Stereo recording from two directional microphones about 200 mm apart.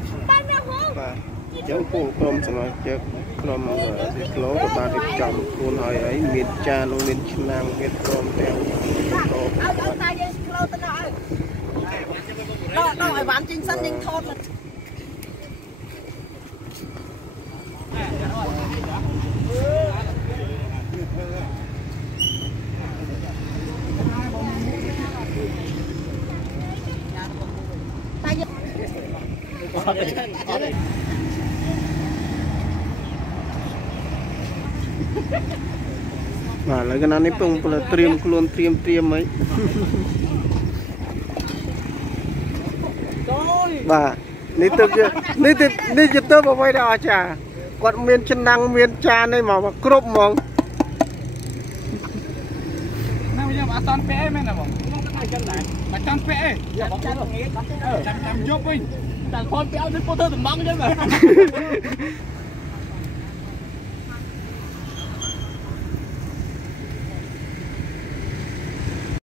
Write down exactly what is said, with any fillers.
Chẳng phụ cơm cho nó chết cơm thịt lố của ta được chồng luôn hỏi ấy miền cha luôn miền nam miền cơm theo đó đó phải bán chính sân chính thôn mà lấy cái này pun là trim luôn trim trim mấy bà ní tự ní tự ní tự tớ vào quay đó chả còn miền chân năng miền cha này mà mà crop mong nào bây giờ bà toàn pé men là mong không có ai chân lại bà toàn pé giờ bọn nó nghe chăm chăm chốt đi thằng con kéo đến cô thơ từng bắn chứ mà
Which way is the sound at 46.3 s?
10° left (ahead or behind).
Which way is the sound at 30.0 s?
45° left (ahead or behind).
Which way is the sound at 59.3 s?
Centre (ahead or behind).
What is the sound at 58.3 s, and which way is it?
Speech, 40° left (ahead or behind).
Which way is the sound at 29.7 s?
30° left (ahead or behind).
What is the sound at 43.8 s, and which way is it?
Speech, 15° left (ahead or behind).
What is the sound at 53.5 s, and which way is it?
Speech, 20° right (ahead or behind).